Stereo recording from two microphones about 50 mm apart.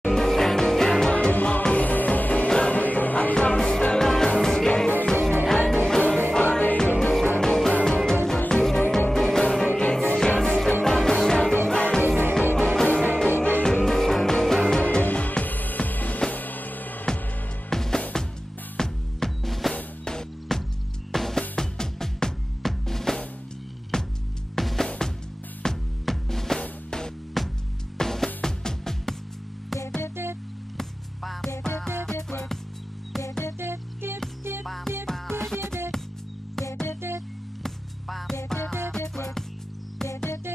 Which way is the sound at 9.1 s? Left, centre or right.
Centre.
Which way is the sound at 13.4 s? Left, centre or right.
Left.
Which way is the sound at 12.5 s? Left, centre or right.
Centre.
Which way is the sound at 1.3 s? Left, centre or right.
Left.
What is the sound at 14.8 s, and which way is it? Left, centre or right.
Music, left.